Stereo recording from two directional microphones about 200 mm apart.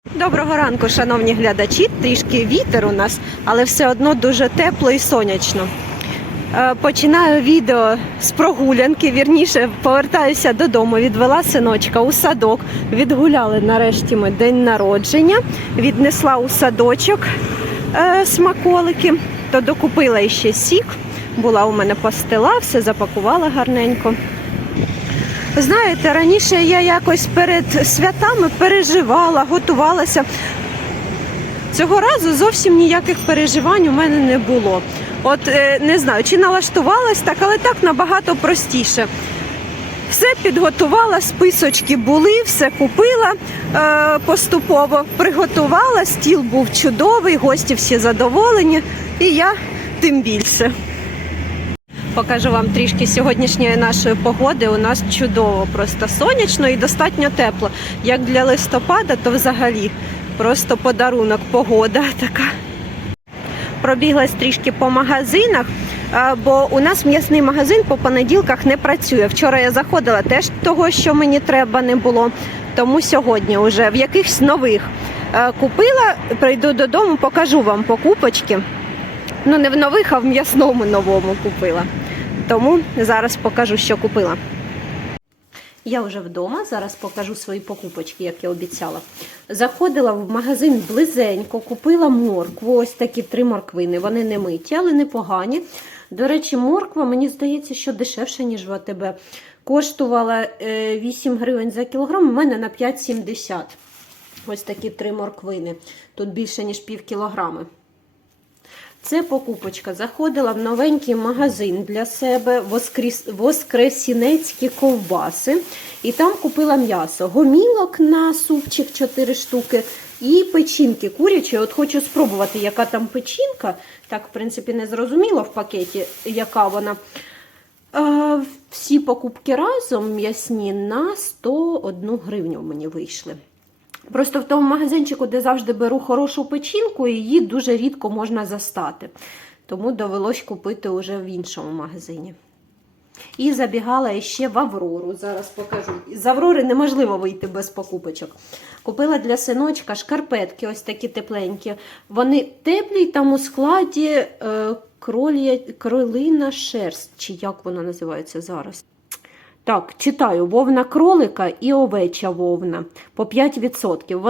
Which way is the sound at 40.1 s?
10° right (ahead or behind).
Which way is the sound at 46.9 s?
15° right (ahead or behind).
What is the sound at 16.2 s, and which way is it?
Speech, centre (ahead or behind).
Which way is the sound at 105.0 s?
15° left (ahead or behind).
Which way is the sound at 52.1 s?
5° right (ahead or behind).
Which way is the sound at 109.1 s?
Centre (ahead or behind).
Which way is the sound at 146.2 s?
15° right (ahead or behind).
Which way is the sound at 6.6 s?
10° right (ahead or behind).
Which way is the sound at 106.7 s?
Centre (ahead or behind).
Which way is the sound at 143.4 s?
5° left (ahead or behind).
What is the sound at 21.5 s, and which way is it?
Speech, centre (ahead or behind).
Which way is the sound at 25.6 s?
15° right (ahead or behind).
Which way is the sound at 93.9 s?
5° right (ahead or behind).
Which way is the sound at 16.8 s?
10° right (ahead or behind).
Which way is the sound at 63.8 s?
10° right (ahead or behind).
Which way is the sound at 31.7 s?
Centre (ahead or behind).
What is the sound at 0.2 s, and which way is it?
Speech, 10° right (ahead or behind).